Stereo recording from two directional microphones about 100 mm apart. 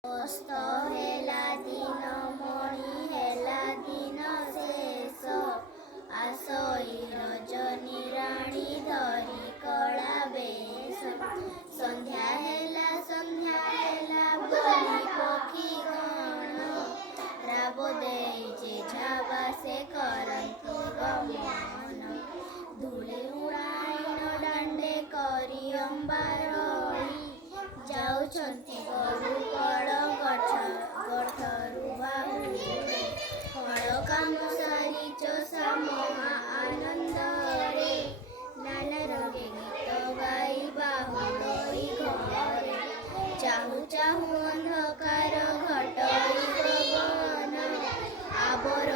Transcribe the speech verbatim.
ଅସ୍ତ ହେଲା ଦିନ ମଣି ହେଲା ଦିନ ଶେଷ ଆସଇ ରଜନୀ ରାଣୀ ଧରି କଳା ବେଶ ସନ୍ଧ୍ୟା ହେଲା ସନ୍ଧ୍ୟା ହେଲା ବୋଲି ପକ୍ଷୀ ଗଣ ରାବ ଦେଇ ଯେଝା ବାସେ କରନ୍ତି ଗମନ ଧୂଳି ଉଡ଼ାଇଣ ଦାଣ୍ଡେ କରି ଅମ୍ବାରଳି ଯାଉଛନ୍ତି ଗରୁ କଳ ଗଛ ଗଠରୁ ବାହୁରେ ଫଳ କାମ ସାରି ଚଷା ମହା ଆନନ୍ଦରେ ନାନା ରଙ୍ଗେ ଗୀତ ଗାଇ ବାହୁଡ଼ଇ ଘରେ ଚାହୁଁ ଚାହୁଁ ଅନ୍ଧକାର ଘଟଇ ଗଗନ ଆବର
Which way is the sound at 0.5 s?
40° left (ahead or behind).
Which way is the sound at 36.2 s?
35° left (ahead or behind).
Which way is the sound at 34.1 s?
40° left (ahead or behind).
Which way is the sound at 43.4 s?
35° left (ahead or behind).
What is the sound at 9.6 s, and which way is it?
Child singing, 40° left (ahead or behind).